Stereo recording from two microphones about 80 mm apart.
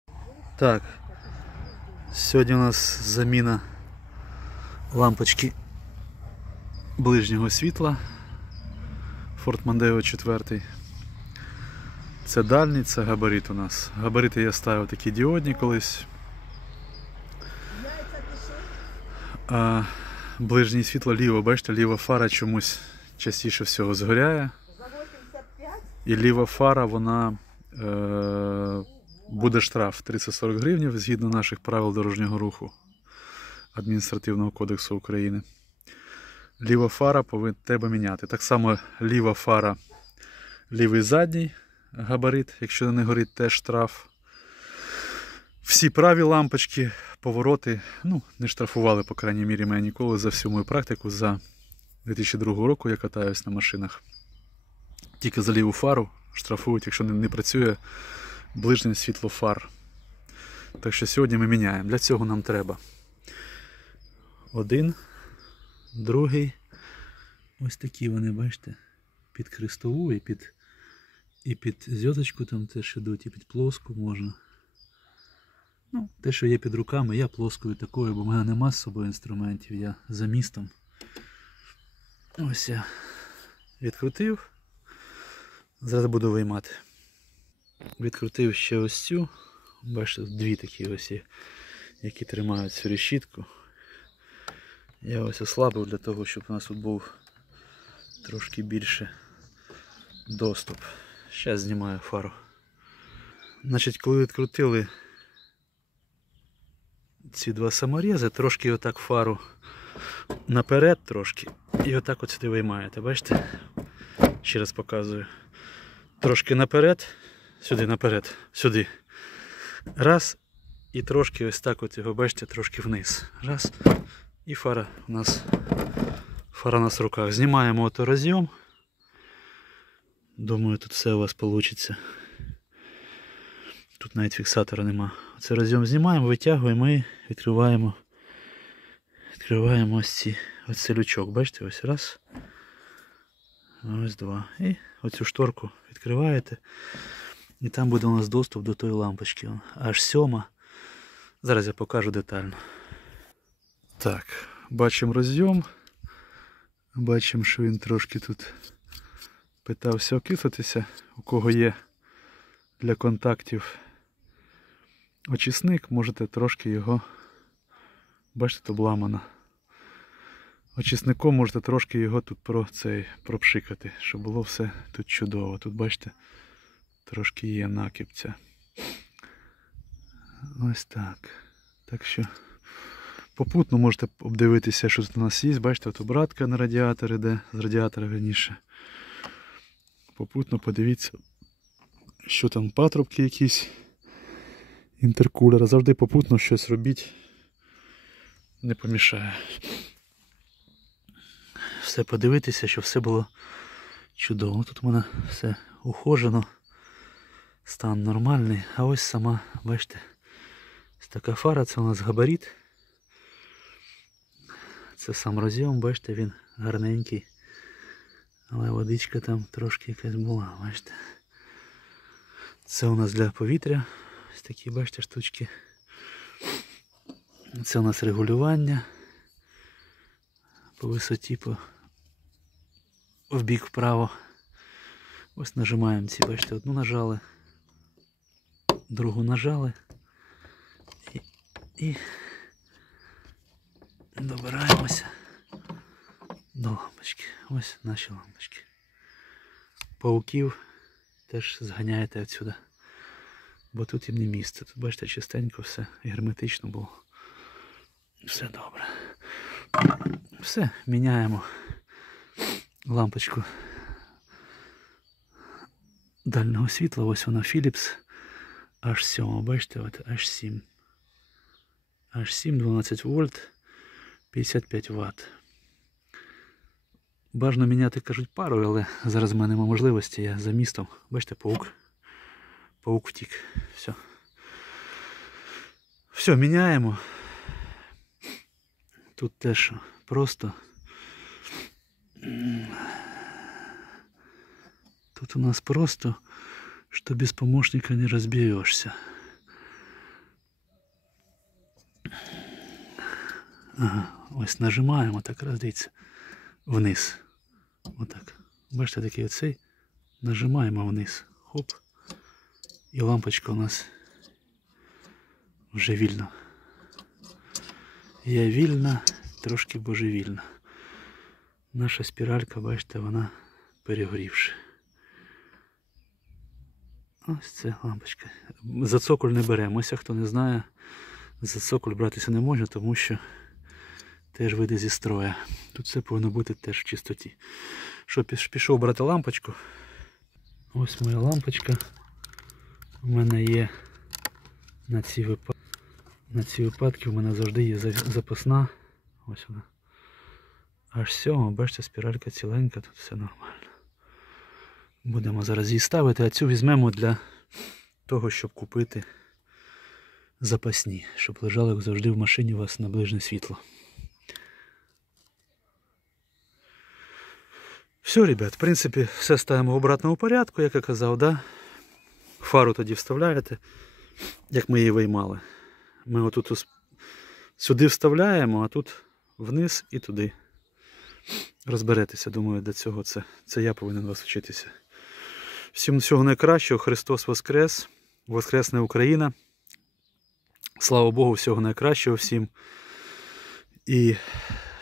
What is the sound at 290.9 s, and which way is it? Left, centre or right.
Gasp, right.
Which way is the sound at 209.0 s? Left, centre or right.
Right.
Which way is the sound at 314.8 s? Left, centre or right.
Centre.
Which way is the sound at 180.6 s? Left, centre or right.
Right.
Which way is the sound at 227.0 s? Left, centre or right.
Right.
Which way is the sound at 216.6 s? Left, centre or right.
Centre.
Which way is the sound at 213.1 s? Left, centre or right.
Right.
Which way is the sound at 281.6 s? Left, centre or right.
Right.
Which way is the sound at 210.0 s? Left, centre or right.
Centre.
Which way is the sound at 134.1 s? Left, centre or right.
Right.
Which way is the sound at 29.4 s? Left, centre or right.
Right.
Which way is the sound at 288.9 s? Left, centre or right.
Right.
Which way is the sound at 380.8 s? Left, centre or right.
Right.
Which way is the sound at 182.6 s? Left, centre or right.
Right.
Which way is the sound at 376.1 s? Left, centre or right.
Right.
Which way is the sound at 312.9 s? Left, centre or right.
Centre.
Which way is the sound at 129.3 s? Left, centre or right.
Right.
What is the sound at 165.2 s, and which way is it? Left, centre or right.
Speech, right.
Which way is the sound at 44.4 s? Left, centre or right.
Right.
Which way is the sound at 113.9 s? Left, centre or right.
Centre.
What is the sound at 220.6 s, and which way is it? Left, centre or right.
Speech, right.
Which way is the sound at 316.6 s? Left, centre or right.
Centre.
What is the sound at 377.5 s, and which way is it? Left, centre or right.
Speech, right.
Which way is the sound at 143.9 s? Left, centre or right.
Centre.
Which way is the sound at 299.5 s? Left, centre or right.
Right.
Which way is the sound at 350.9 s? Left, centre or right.
Right.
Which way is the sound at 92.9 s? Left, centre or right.
Centre.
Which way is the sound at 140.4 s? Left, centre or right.
Centre.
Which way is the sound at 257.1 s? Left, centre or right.
Right.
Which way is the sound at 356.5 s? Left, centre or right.
Right.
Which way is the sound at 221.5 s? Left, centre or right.
Right.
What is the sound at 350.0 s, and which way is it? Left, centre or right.
Snort, centre.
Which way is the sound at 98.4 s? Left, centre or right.
Right.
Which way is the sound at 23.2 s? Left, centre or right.
Right.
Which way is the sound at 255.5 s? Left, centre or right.
Right.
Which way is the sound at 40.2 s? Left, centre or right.
Right.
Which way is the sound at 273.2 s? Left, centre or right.
Centre.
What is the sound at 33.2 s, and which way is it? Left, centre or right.
Speech, right.